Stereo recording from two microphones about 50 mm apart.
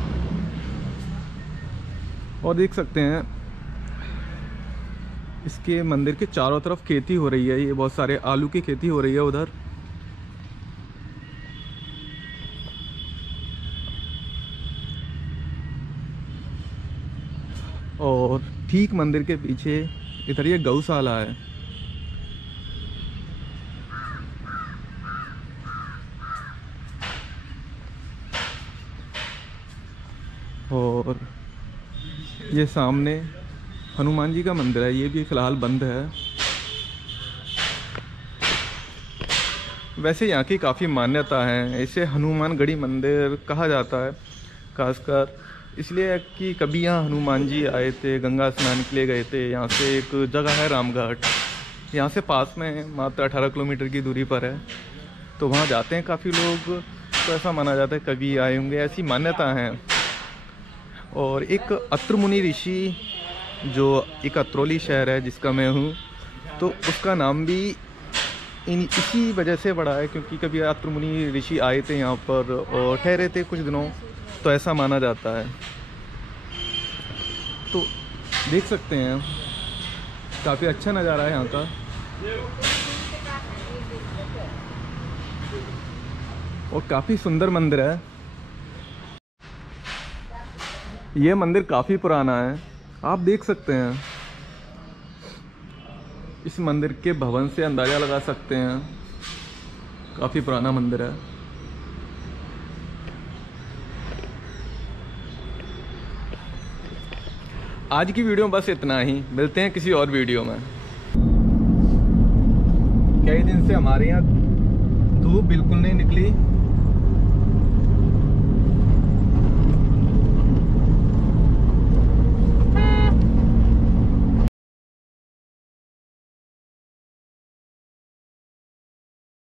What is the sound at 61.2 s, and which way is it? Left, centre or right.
Speech, left.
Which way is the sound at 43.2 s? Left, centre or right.
Left.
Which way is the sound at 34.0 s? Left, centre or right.
Left.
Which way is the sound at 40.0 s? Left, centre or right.
Centre.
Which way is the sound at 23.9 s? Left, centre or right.
Left.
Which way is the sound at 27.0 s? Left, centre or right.
Left.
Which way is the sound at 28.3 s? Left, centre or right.
Left.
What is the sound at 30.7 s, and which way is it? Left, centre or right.
Speech, left.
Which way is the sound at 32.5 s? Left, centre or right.
Left.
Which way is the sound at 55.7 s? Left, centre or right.
Left.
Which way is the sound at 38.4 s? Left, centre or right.
Left.